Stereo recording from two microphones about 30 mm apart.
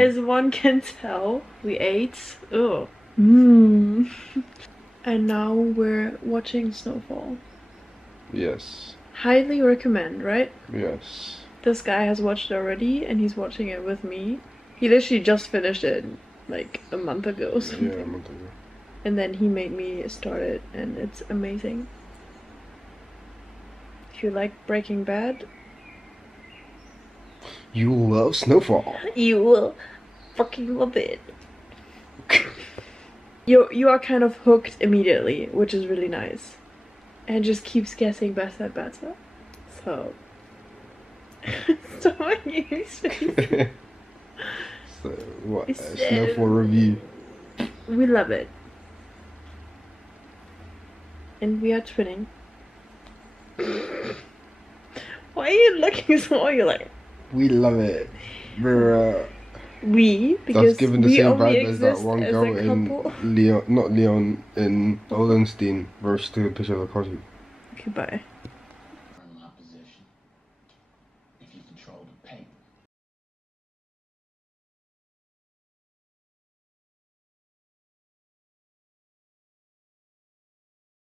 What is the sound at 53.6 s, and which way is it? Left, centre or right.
Throat clearing, left.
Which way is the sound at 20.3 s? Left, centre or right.
Centre.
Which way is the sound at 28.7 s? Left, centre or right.
Centre.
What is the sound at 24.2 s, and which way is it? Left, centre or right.
A woman's voice, centre.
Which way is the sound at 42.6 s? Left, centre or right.
Centre.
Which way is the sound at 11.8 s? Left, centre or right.
Centre.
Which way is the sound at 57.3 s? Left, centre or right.
Centre.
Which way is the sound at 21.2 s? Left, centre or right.
Centre.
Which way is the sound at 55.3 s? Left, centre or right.
Left.